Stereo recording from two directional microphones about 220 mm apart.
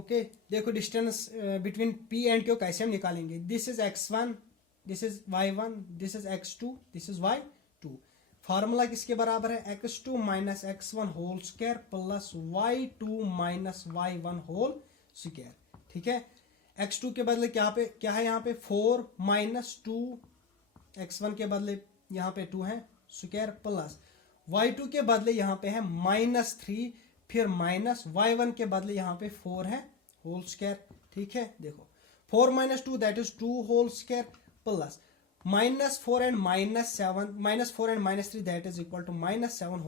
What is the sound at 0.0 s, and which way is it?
Speech, 50° left (ahead or behind).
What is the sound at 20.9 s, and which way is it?
Speech, 45° left (ahead or behind).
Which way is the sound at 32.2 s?
45° left (ahead or behind).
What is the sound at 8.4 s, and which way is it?
A woman's voice, 45° left (ahead or behind).